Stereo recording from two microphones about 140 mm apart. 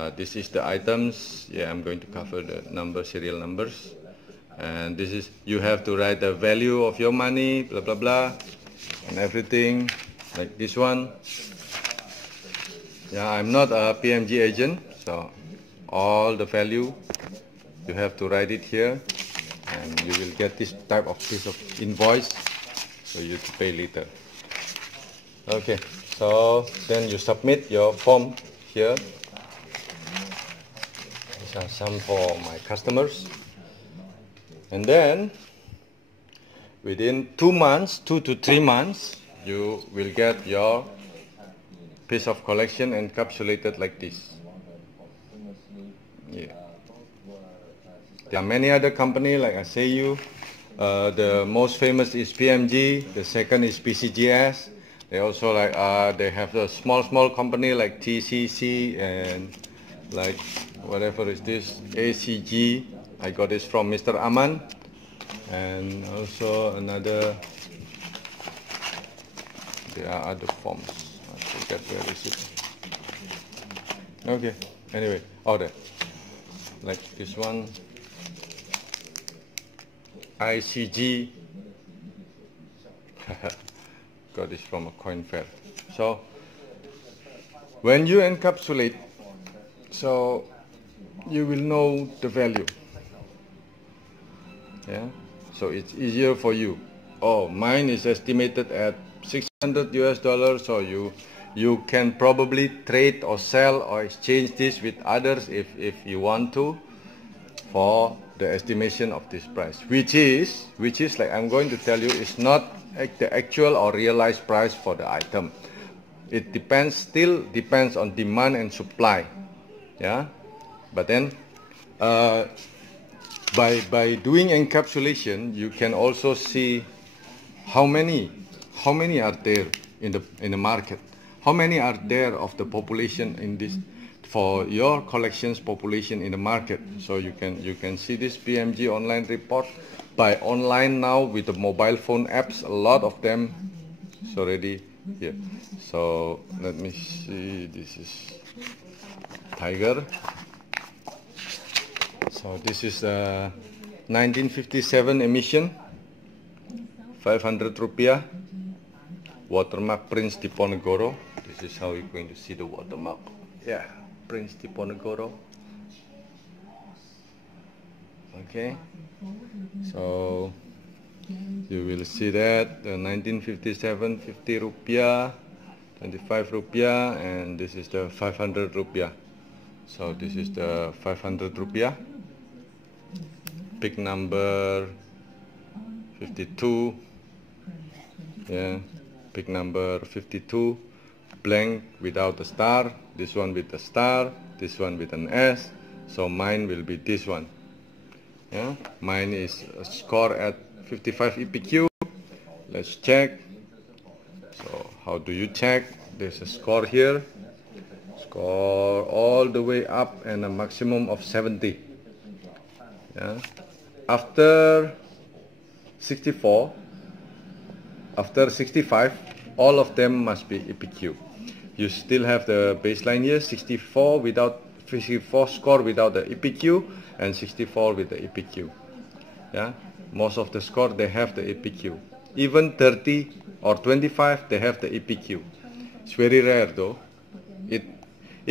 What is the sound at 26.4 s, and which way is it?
Speech, 35° left (ahead or behind).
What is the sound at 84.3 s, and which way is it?
Speech, 15° left (ahead or behind).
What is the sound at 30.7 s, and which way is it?
Typewriter, 15° left (ahead or behind).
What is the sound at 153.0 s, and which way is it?
Speech, 45° left (ahead or behind).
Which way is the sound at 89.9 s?
15° left (ahead or behind).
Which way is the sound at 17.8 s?
10° left (ahead or behind).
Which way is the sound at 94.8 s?
15° left (ahead or behind).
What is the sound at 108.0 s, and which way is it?
Speech, 35° left (ahead or behind).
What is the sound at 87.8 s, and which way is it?
Speech, 10° left (ahead or behind).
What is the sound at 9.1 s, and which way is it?
A man's voice, 25° left (ahead or behind).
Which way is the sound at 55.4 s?
10° left (ahead or behind).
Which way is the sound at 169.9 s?
35° left (ahead or behind).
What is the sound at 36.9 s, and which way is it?
Speech, 25° left (ahead or behind).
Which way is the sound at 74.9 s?
35° left (ahead or behind).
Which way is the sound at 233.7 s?
10° left (ahead or behind).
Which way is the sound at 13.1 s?
10° left (ahead or behind).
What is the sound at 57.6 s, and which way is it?
Speech, 10° left (ahead or behind).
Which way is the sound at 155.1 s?
15° left (ahead or behind).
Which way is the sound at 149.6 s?
15° left (ahead or behind).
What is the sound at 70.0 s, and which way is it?
Speech, 30° left (ahead or behind).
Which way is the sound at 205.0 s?
15° left (ahead or behind).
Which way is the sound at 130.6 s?
20° left (ahead or behind).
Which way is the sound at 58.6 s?
25° left (ahead or behind).